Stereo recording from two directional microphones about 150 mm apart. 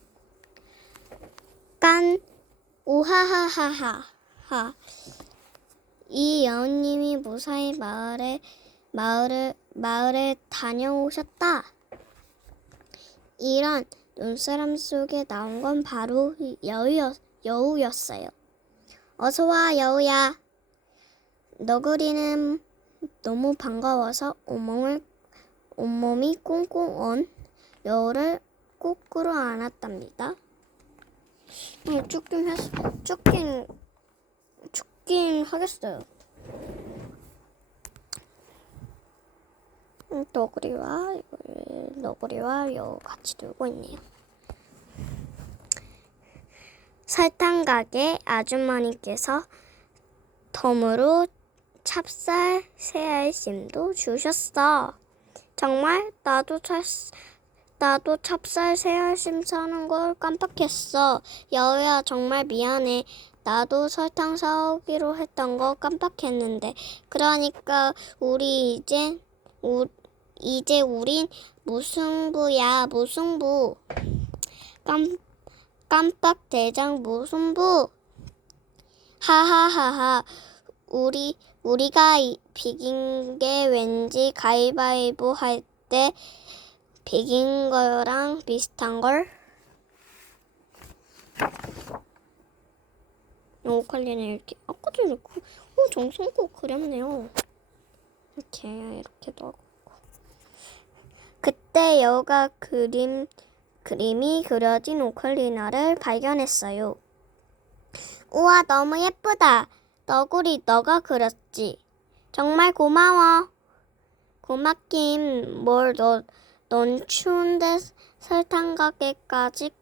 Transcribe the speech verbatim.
깐 우하하하하. 이 여우님이 무사히 마을에 마을을 마을에 다녀오셨다. 이런 눈사람 속에 나온 건 바로 여우였, 여우였어요. 어서와 여우야. 너구리는 너무 반가워서 온몸을, 온몸이 꽁꽁 언 여우를 꼭 끌어안았답니다. 음, 죽긴 했, 죽긴, 죽긴 하겠어요. 음, 너구리와, 너구리와 여우 같이 놀고 있네요. 설탕 가게 아주머니께서 덤으로 찹쌀 새알찜도 주셨어. 정말? 나도 찹, 나도 찹쌀 새알찜 사는 걸 깜빡했어. 여우야, 정말 미안해. 나도 설탕 사오기로 했던 거 깜빡했는데. 그러니까 우리 이제 우, 이제 우린 무승부야, 무승부. 깜, 깜빡 대장 무승부. 하하하하. 우리 우리가 비긴 게 왠지 가위바위보 할 때 비긴 거랑 비슷한 걸. 오칼리는 이렇게 아까 전에 그, 어, 정성껏 그렸네요. 이렇게 이렇게도 하고 있고. 그때 여우가 그림 그림이 그려진 오칼리나를 발견했어요. 우와, 너무 예쁘다. 너구리, 너가 그렸지? 정말 고마워. 고맙긴 뭘. 너, 넌 추운데 설탕 가게까지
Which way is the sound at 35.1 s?
30° right (ahead or behind).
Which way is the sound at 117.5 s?
25° right (ahead or behind).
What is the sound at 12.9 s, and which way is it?
A woman's voice, 25° right (ahead or behind).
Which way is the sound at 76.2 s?
30° right (ahead or behind).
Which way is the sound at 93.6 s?
35° right (ahead or behind).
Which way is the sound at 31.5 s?
35° right (ahead or behind).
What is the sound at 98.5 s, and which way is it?
Speech, 30° right (ahead or behind).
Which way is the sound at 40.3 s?
35° right (ahead or behind).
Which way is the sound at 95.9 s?
40° right (ahead or behind).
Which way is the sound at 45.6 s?
20° right (ahead or behind).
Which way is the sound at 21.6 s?
25° right (ahead or behind).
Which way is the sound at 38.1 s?
25° right (ahead or behind).